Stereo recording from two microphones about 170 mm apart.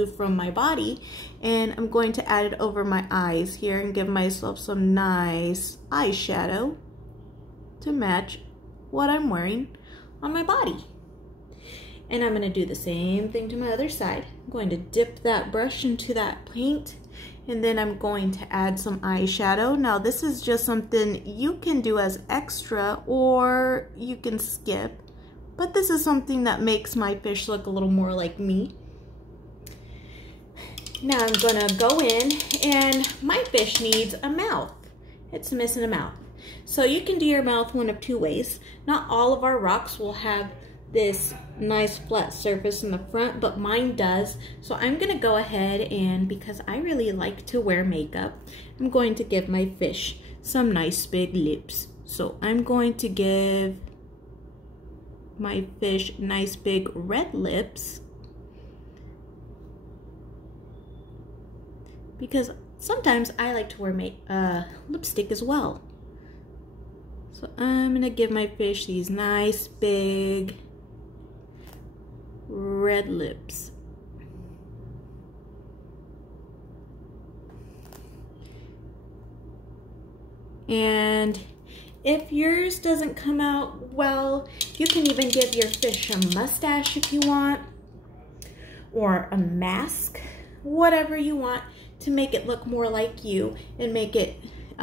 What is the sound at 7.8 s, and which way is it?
A woman's voice, 25° left (ahead or behind).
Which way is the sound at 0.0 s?
40° left (ahead or behind).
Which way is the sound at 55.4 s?
40° left (ahead or behind).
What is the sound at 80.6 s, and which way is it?
A woman's voice, 30° left (ahead or behind).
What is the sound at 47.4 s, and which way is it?
Speech, 45° left (ahead or behind).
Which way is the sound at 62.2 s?
40° left (ahead or behind).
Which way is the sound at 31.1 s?
25° left (ahead or behind).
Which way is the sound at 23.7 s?
20° left (ahead or behind).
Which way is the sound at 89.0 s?
15° left (ahead or behind).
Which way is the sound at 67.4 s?
35° left (ahead or behind).